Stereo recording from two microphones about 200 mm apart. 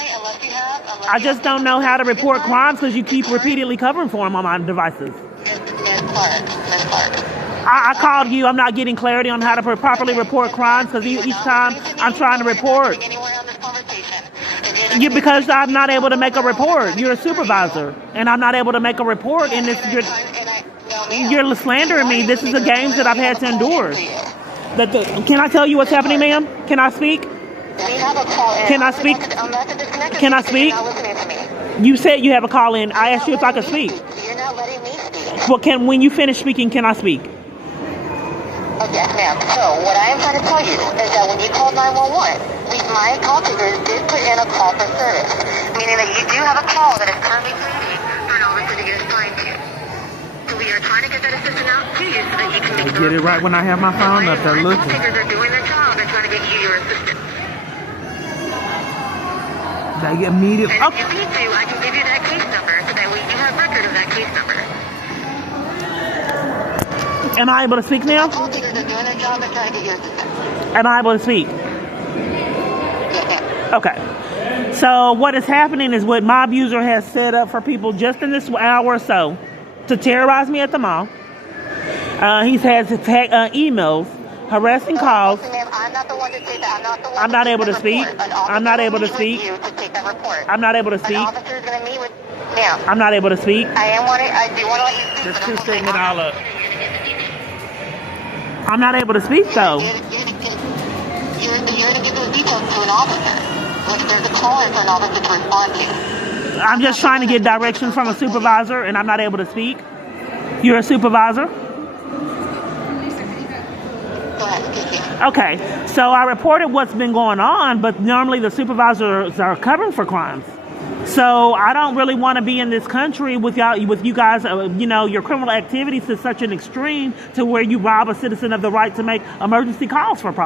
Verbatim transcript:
Unless you have, unless I just don't know how to report crimes because you keep repeatedly covering for them on my devices. I, I called you. I'm not getting clarity on how to properly report crimes because each time I'm trying to report. You, because I'm not able to make a report. You're a supervisor, and I'm not able to make a report. And it's, you're, you're slandering me. This is the games that I've had to endure. That the, can I tell you what's happening, ma'am? Can I speak? Can I speak? Can I speak? You said you have a call in. I asked you if I could speak. You're not letting me speak. Well, can when you finish speaking, can I speak? Yes, ma'am. So, what I am trying to tell you is that when you called nine one one, my call takers did put in a call for service, meaning that you do have a call that is currently pending for an officer to get assigned to. So we are trying to get that assistant out to you so that you can make the get it right when I have my phone up there looking. Call takers are doing their job and trying to get you your assistant. They get immediate. And okay. If you need to, I can give you that case number so that way you have record of that case number. Am I able to speak now? Call takers are doing their job and trying to get your assistant. Am I able to speak? Okay. So what is happening is what MobUser has set up for people just in this hour or so to terrorize me at the mall. Uh, he's has uh, emails, harassing calls. I'm not the one to say that. I'm not the one. I'm not able to speak. I'm not able to speak. I'm not able to speak. I'm not able to speak. I am wanting. I do want to let you speak. Just two setting it all up. I'm not able to speak though. You're, you're, you're going to give those details to an officer. Like there's a call for an officer to respond to. I'm just trying to get direction from a supervisor, and I'm not able to speak. You're a supervisor? Go ahead. Okay, so I reported what's been going on, but normally the supervisors are covering for crimes. So I don't really want to be in this country without with you guys, uh, you know, your criminal activities to such an extreme to where you rob a citizen of the right to make emergency calls for problems.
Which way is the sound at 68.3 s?
20° left (ahead or behind).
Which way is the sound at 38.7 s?
25° left (ahead or behind).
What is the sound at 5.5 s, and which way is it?
Vehicle, 25° left (ahead or behind).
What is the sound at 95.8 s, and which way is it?
Speech, centre (ahead or behind).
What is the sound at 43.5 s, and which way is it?
Music, 20° left (ahead or behind).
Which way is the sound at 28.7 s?
Centre (ahead or behind).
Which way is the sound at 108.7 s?
Centre (ahead or behind).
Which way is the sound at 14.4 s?
30° left (ahead or behind).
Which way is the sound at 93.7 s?
15° right (ahead or behind).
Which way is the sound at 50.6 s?
60° right (ahead or behind).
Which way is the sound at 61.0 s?
55° right (ahead or behind).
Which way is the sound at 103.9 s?
20° left (ahead or behind).